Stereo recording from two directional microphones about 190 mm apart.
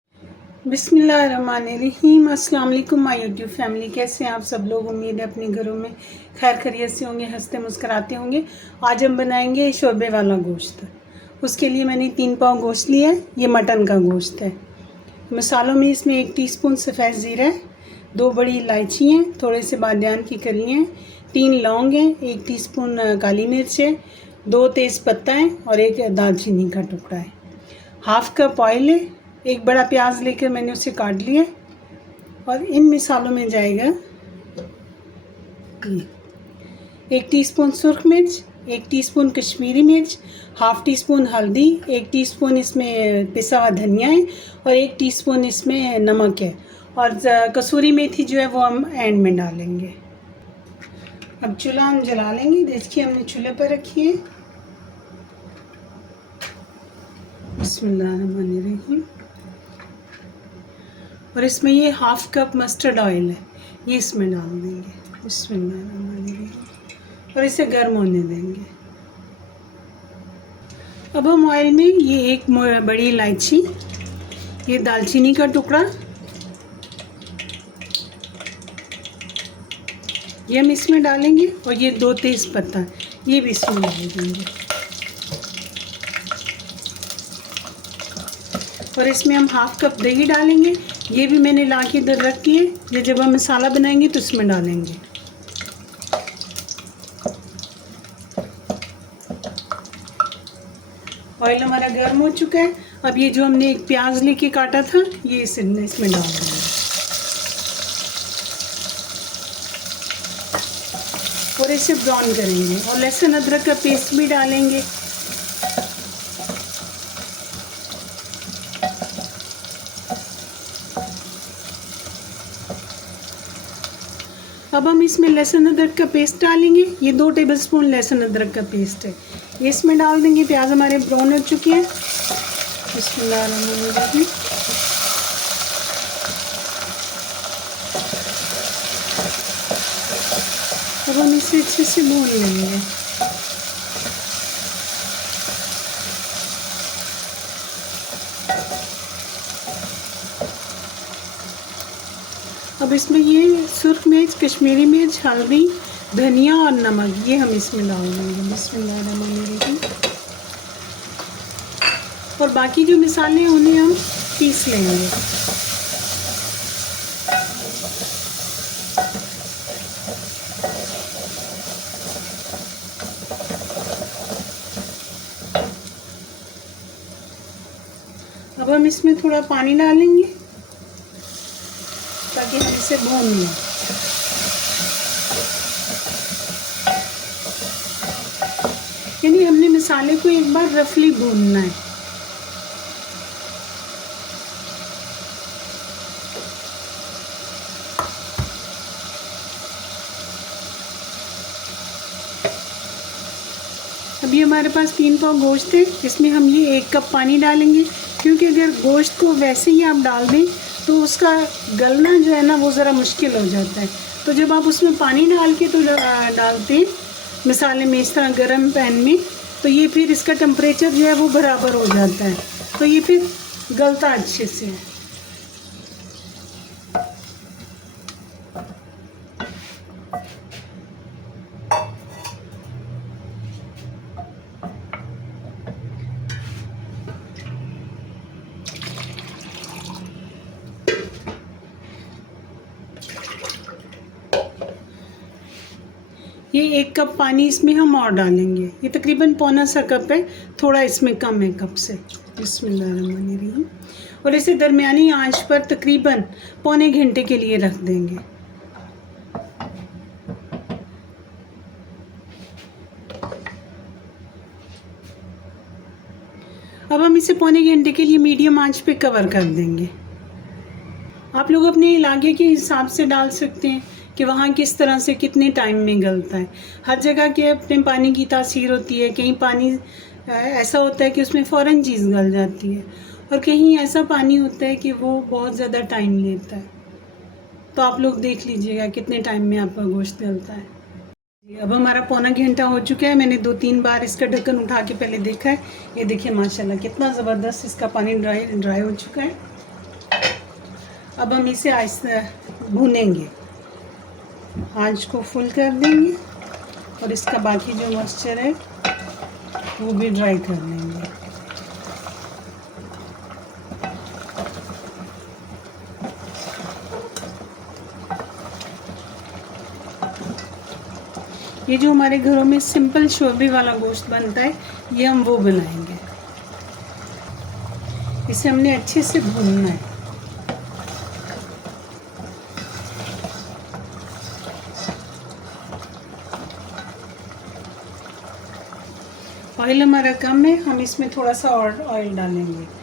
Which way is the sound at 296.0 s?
45° left (ahead or behind).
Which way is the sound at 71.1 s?
55° left (ahead or behind).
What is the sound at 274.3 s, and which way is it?
A woman's voice, 55° left (ahead or behind).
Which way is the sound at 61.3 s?
60° left (ahead or behind).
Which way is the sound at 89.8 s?
55° left (ahead or behind).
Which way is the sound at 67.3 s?
45° left (ahead or behind).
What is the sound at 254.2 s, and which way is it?
A woman's voice, 55° left (ahead or behind).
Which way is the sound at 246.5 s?
50° left (ahead or behind).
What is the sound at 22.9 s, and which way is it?
A woman's voice, 20° left (ahead or behind).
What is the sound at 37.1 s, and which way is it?
Speech, 20° left (ahead or behind).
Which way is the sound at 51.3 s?
55° left (ahead or behind).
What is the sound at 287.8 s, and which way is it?
Speech, 55° left (ahead or behind).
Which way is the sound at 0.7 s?
10° left (ahead or behind).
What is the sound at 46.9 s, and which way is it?
Speech, 10° left (ahead or behind).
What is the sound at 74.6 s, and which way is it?
Speech, 55° left (ahead or behind).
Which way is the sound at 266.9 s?
55° left (ahead or behind).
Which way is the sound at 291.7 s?
50° left (ahead or behind).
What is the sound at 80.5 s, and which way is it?
Speech, 55° left (ahead or behind).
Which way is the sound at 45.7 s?
25° left (ahead or behind).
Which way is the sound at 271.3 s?
55° left (ahead or behind).